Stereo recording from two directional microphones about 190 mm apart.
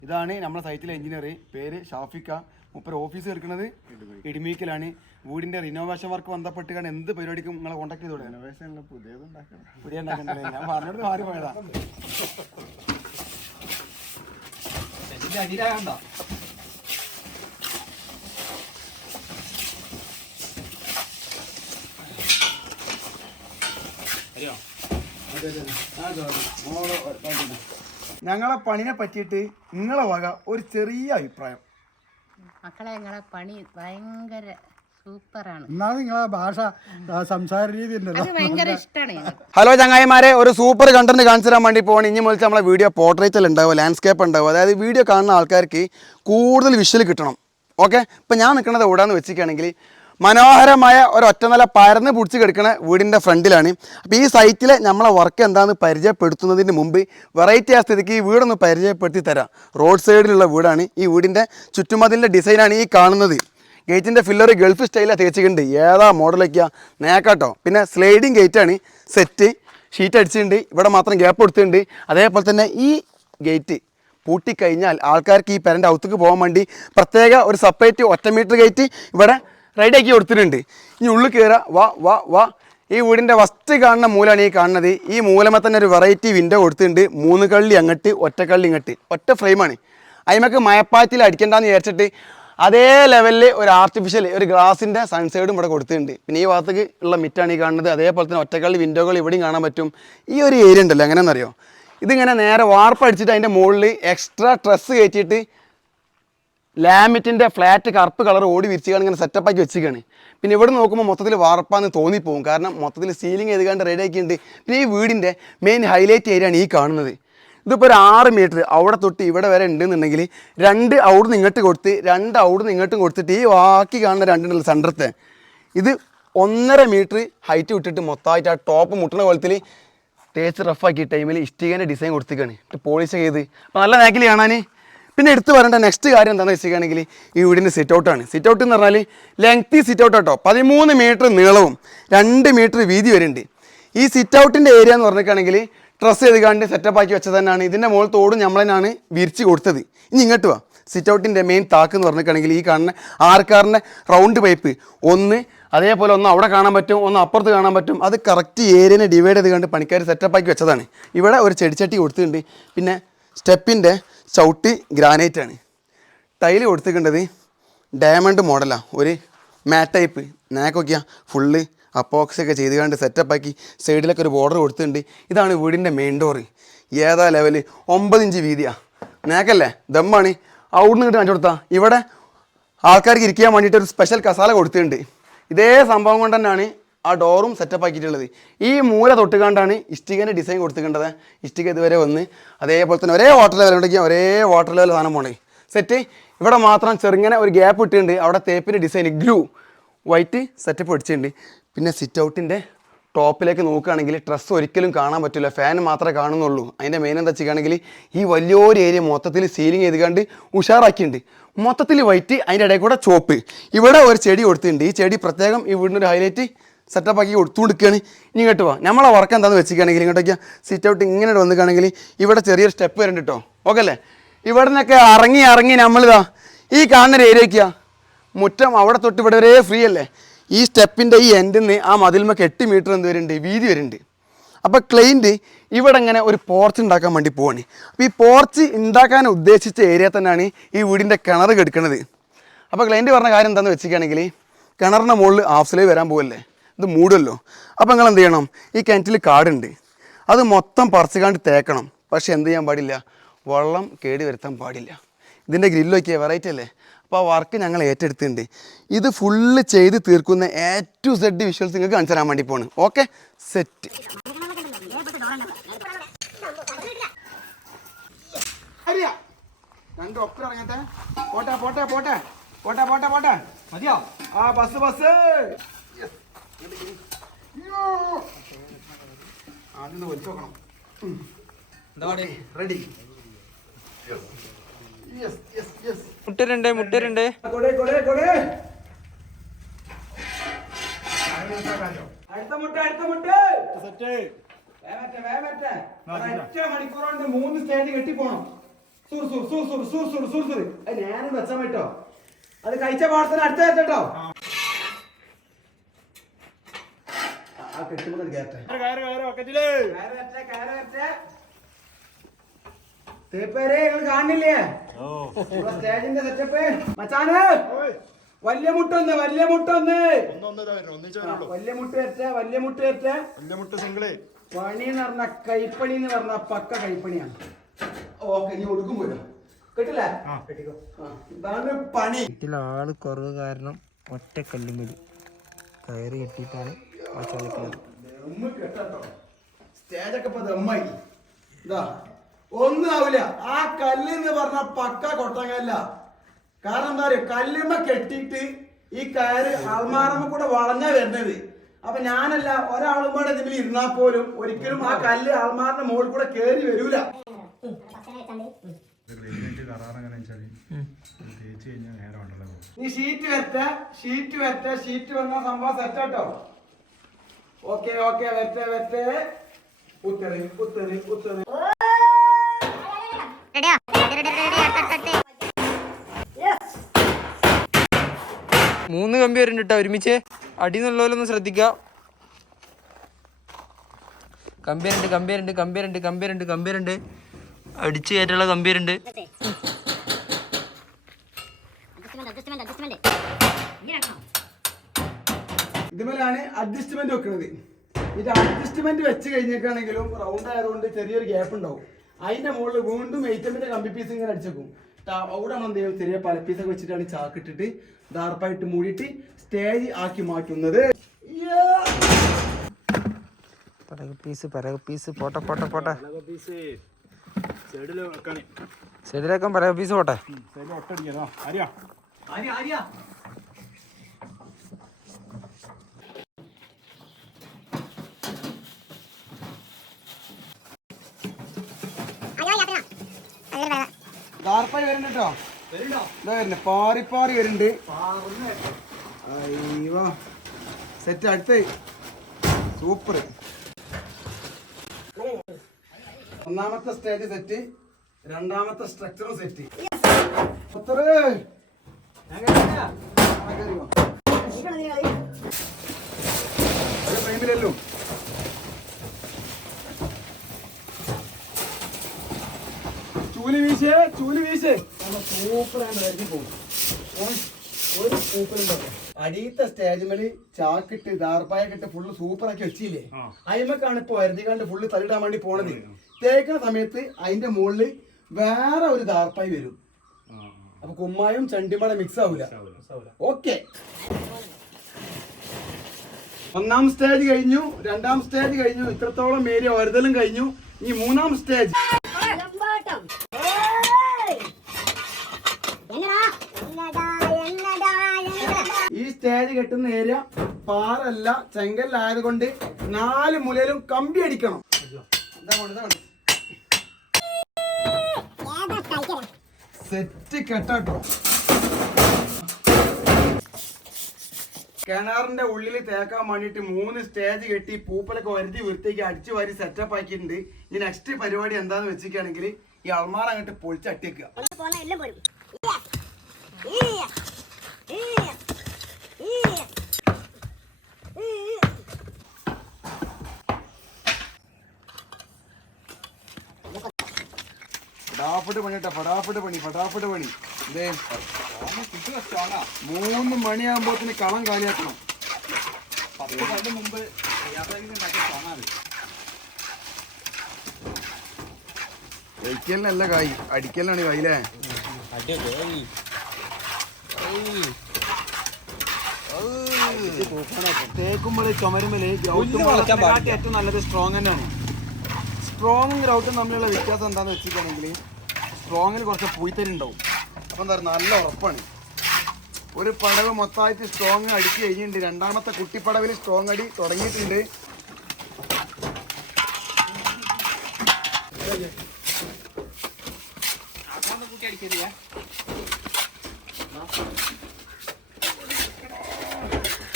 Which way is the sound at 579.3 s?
35° right (ahead or behind).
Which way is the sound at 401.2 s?
Centre (ahead or behind).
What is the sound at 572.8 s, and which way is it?
Speech, 45° right (ahead or behind).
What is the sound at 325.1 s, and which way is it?
A man's voice, centre (ahead or behind).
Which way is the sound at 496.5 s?
Centre (ahead or behind).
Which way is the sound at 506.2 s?
Centre (ahead or behind).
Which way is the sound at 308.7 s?
50° right (ahead or behind).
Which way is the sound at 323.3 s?
15° left (ahead or behind).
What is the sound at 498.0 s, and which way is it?
Child singing, 5° right (ahead or behind).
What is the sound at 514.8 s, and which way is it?
Speech, 5° right (ahead or behind).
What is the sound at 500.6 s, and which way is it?
Speech, 5° right (ahead or behind).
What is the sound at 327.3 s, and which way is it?
A man's voice, centre (ahead or behind).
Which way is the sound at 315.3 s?
15° left (ahead or behind).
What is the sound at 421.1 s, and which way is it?
Speech, 20° right (ahead or behind).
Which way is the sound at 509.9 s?
Centre (ahead or behind).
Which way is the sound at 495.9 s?
15° left (ahead or behind).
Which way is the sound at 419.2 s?
5° right (ahead or behind).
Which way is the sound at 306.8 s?
Centre (ahead or behind).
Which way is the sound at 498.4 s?
Centre (ahead or behind).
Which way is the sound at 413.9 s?
Centre (ahead or behind).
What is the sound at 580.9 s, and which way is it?
Mechanisms, 25° right (ahead or behind).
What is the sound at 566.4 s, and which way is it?
Speech, 35° right (ahead or behind).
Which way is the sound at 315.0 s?
5° right (ahead or behind).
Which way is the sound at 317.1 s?
Centre (ahead or behind).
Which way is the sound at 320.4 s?
20° left (ahead or behind).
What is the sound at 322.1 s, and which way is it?
A man's voice, centre (ahead or behind).